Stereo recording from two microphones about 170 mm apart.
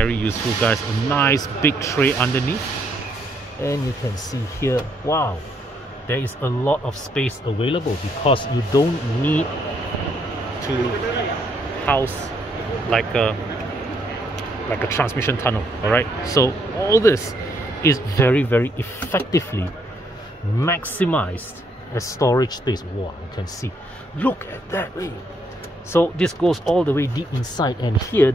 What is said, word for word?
Very useful, guys. A nice big tray underneath, and you can see here, wow, there is a lot of space available because you don't need to house like a like a transmission tunnel. All right, so all this is very very effectively maximized as storage space. Wow, you can see, look at that way. So this goes all the way deep inside, and here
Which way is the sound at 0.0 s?
10° left (ahead or behind).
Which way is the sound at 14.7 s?
15° left (ahead or behind).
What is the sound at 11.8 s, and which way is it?
Speech, 10° left (ahead or behind).